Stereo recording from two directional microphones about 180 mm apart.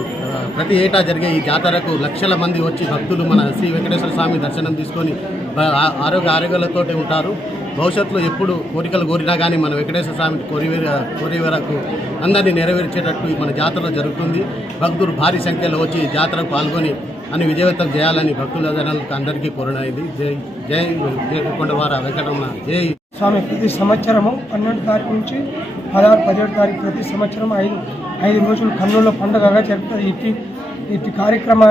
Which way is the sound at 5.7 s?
30° left (ahead or behind).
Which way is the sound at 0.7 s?
30° left (ahead or behind).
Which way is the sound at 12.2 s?
30° left (ahead or behind).